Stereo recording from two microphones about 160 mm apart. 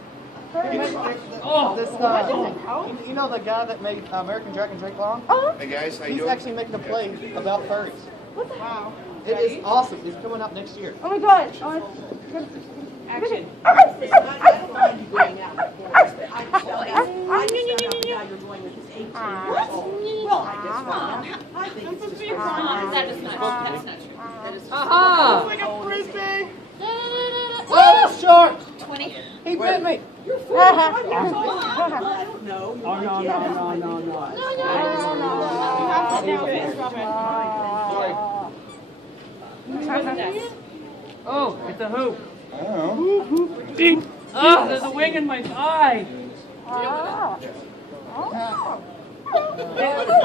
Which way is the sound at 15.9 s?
5° left (ahead or behind).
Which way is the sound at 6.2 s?
20° right (ahead or behind).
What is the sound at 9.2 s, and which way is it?
Speech, 20° right (ahead or behind).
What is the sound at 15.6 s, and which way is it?
Dog, 15° right (ahead or behind).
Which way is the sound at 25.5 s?
15° right (ahead or behind).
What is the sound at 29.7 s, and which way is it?
A man's voice, 10° right (ahead or behind).